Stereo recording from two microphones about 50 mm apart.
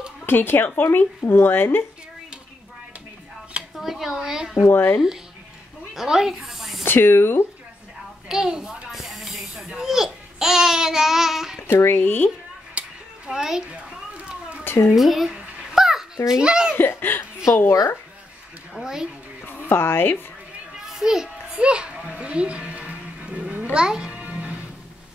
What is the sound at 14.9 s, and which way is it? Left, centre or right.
Speech, centre.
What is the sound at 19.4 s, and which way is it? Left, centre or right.
Speech, left.